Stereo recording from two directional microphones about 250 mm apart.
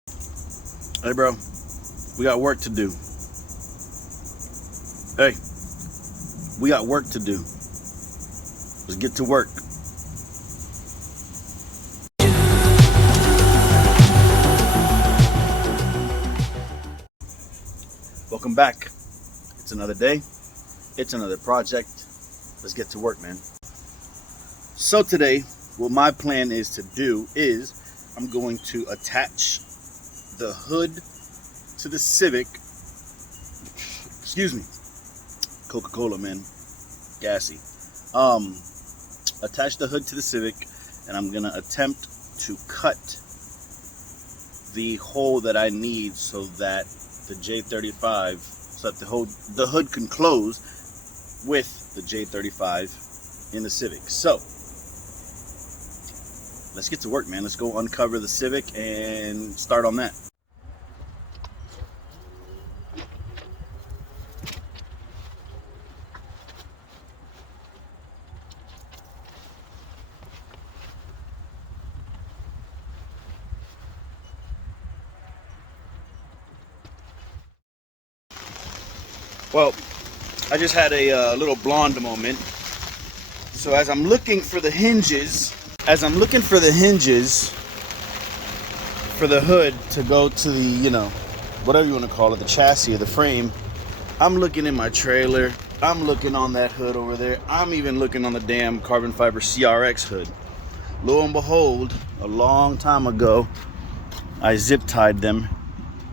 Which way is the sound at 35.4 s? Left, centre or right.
Centre.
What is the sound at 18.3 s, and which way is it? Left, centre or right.
Speech, centre.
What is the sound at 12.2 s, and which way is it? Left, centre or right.
Music, centre.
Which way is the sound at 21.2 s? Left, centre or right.
Centre.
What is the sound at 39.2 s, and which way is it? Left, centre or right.
Speech, centre.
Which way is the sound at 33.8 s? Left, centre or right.
Centre.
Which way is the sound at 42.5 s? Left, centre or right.
Centre.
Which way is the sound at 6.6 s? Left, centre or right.
Centre.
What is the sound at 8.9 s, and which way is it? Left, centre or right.
Speech, centre.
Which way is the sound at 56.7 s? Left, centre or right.
Centre.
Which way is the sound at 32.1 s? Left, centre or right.
Centre.